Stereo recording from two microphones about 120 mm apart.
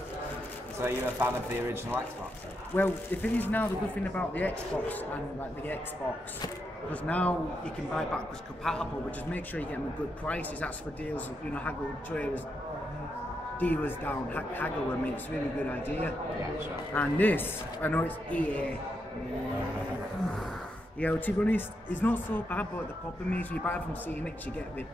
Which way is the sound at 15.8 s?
15° left (ahead or behind).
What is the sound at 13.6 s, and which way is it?
A woman's voice, 15° left (ahead or behind).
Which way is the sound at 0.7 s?
20° right (ahead or behind).